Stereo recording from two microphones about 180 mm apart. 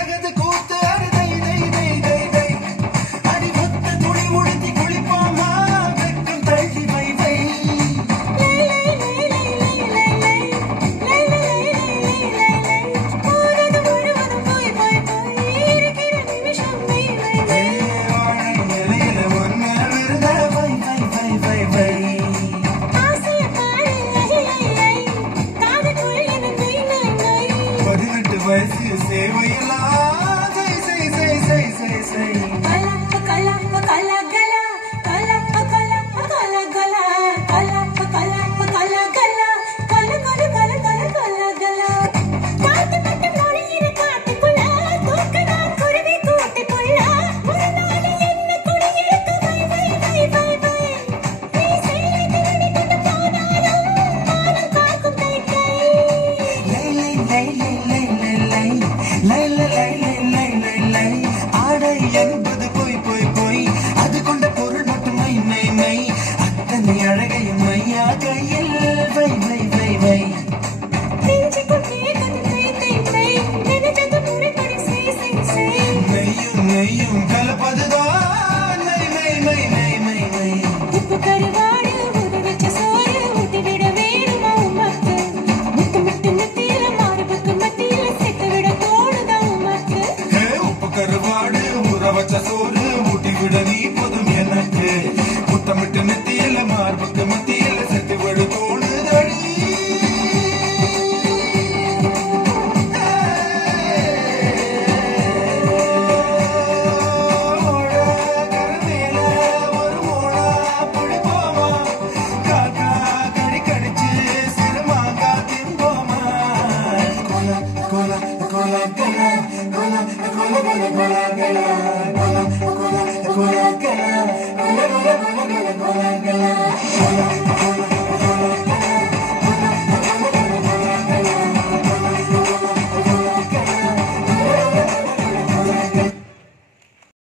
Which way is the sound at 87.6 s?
20° right (ahead or behind).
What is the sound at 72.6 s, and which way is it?
Music, 20° right (ahead or behind).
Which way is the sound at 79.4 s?
20° right (ahead or behind).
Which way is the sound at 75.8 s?
20° right (ahead or behind).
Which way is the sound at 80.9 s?
20° right (ahead or behind).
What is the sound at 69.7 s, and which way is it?
Music, 20° right (ahead or behind).